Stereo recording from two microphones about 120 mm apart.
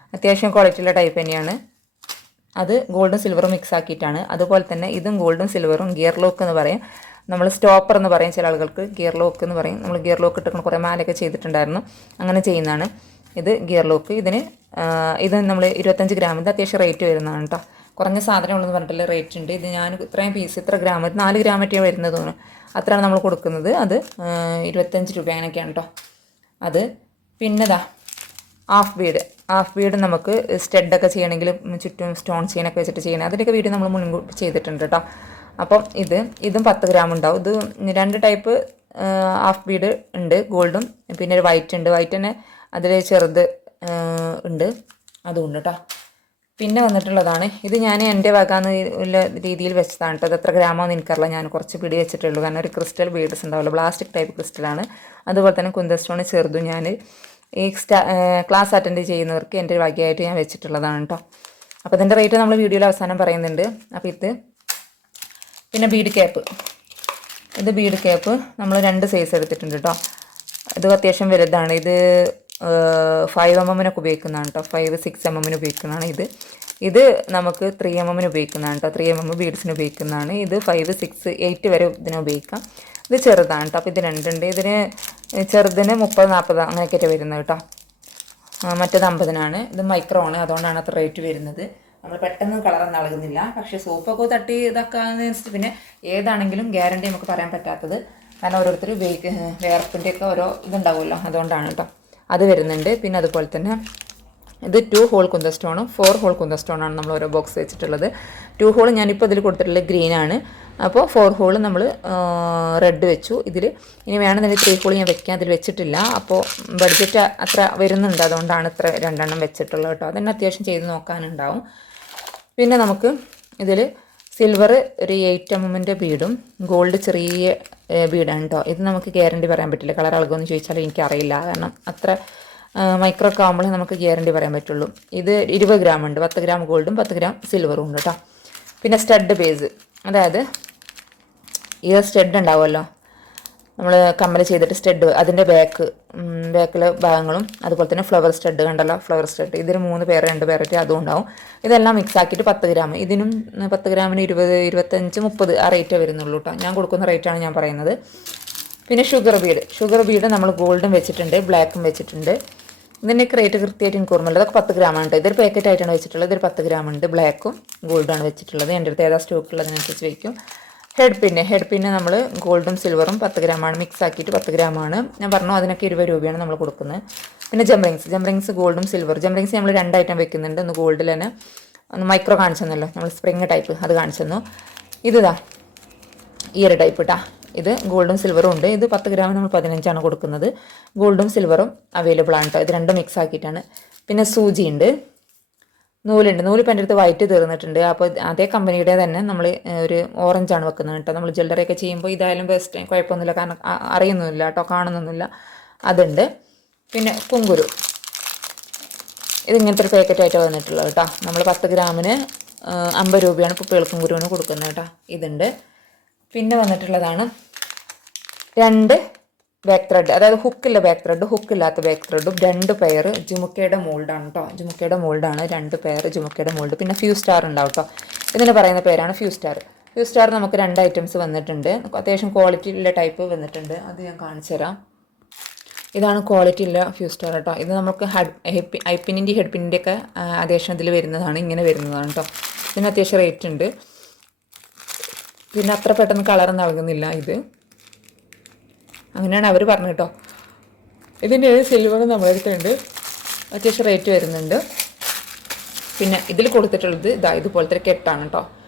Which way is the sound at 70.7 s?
25° left (ahead or behind).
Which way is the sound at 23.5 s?
25° left (ahead or behind).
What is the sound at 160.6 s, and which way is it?
Speech, 50° left (ahead or behind).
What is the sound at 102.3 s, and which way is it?
A woman's voice, 30° left (ahead or behind).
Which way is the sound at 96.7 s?
70° left (ahead or behind).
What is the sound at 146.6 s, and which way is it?
Speech, 35° left (ahead or behind).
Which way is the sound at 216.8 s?
50° left (ahead or behind).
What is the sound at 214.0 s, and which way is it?
Speech, 65° left (ahead or behind).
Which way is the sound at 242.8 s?
50° left (ahead or behind).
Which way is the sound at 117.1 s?
30° left (ahead or behind).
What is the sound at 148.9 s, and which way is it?
Speech, 25° left (ahead or behind).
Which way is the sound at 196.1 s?
35° left (ahead or behind).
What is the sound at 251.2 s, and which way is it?
Speech, 50° left (ahead or behind).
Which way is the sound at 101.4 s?
50° left (ahead or behind).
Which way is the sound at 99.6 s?
50° left (ahead or behind).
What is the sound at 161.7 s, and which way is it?
Speech, 30° left (ahead or behind).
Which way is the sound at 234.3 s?
45° left (ahead or behind).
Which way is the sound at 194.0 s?
30° left (ahead or behind).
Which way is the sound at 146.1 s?
20° left (ahead or behind).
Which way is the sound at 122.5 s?
30° left (ahead or behind).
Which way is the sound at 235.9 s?
50° left (ahead or behind).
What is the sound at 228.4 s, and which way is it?
Speech, 40° left (ahead or behind).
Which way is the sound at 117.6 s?
30° left (ahead or behind).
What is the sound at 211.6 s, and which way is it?
Speech, 40° left (ahead or behind).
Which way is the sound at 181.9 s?
25° left (ahead or behind).